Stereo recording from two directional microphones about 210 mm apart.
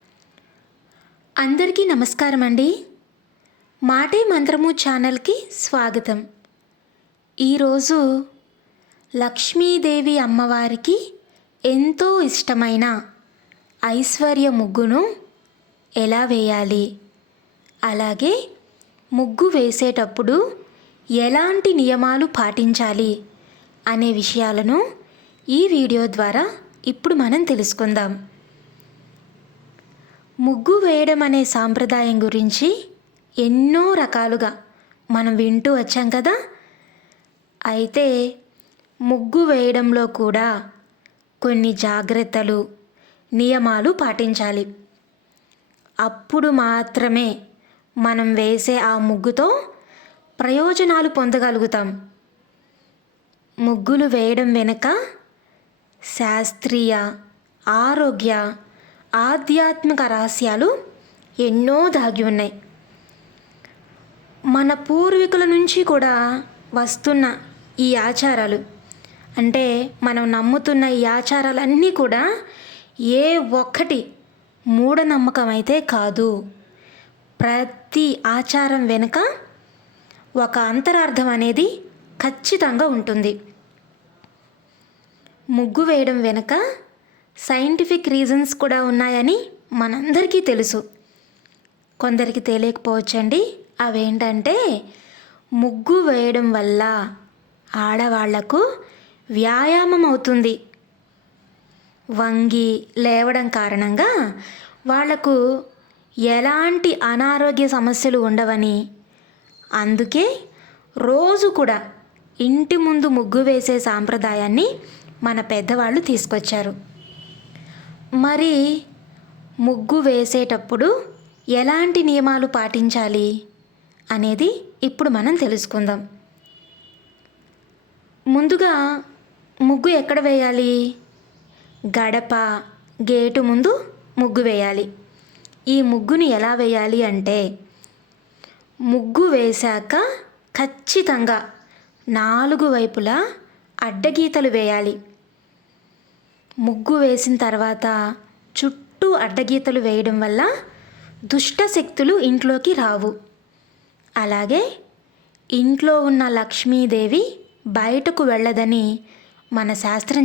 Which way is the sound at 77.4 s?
40° left (ahead or behind).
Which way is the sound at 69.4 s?
40° left (ahead or behind).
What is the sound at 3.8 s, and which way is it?
Speech, 40° left (ahead or behind).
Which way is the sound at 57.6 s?
50° left (ahead or behind).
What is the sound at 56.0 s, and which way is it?
A woman's voice, 45° left (ahead or behind).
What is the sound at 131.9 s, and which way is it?
A woman's voice, 45° left (ahead or behind).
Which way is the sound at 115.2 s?
45° left (ahead or behind).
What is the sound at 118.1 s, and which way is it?
A woman's voice, 40° left (ahead or behind).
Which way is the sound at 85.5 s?
45° left (ahead or behind).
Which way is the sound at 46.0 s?
50° left (ahead or behind).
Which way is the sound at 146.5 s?
45° left (ahead or behind).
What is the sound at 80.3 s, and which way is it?
A woman's voice, 40° left (ahead or behind).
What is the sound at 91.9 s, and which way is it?
Speech, 45° left (ahead or behind).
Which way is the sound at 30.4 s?
50° left (ahead or behind).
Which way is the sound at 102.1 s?
45° left (ahead or behind).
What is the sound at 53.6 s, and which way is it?
A woman's voice, 50° left (ahead or behind).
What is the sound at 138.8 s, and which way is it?
A woman's voice, 45° left (ahead or behind).